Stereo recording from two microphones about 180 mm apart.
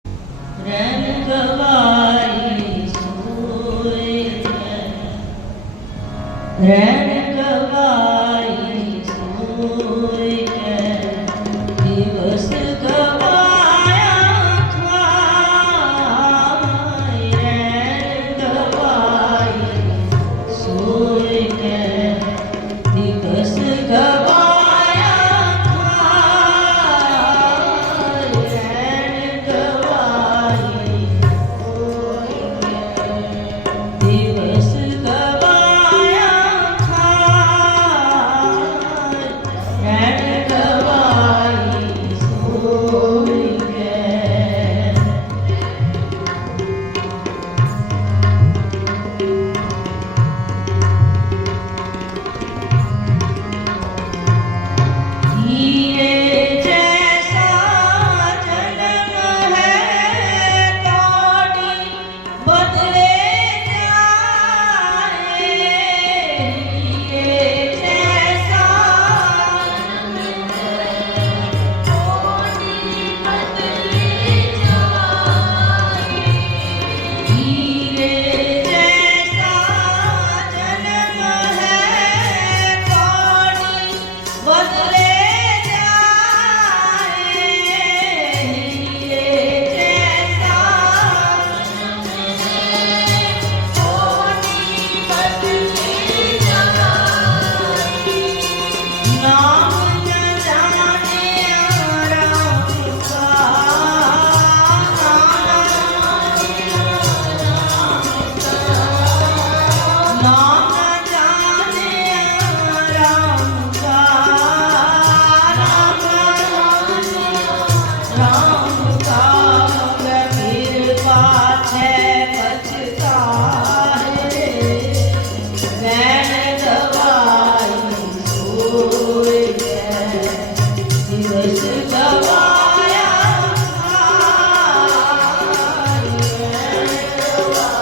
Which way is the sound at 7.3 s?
45° right (ahead or behind).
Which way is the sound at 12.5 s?
45° right (ahead or behind).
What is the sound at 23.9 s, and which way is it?
Music, 45° right (ahead or behind).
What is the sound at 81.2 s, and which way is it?
Music, 45° right (ahead or behind).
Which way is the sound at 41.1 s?
45° right (ahead or behind).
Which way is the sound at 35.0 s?
40° right (ahead or behind).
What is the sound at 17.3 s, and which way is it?
Carnatic music, 45° right (ahead or behind).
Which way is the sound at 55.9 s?
45° right (ahead or behind).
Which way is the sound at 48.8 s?
45° right (ahead or behind).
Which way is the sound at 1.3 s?
45° right (ahead or behind).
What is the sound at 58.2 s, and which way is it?
Carnatic music, 45° right (ahead or behind).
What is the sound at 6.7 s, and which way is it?
Music, 45° right (ahead or behind).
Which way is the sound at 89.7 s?
45° right (ahead or behind).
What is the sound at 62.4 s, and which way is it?
Music, 45° right (ahead or behind).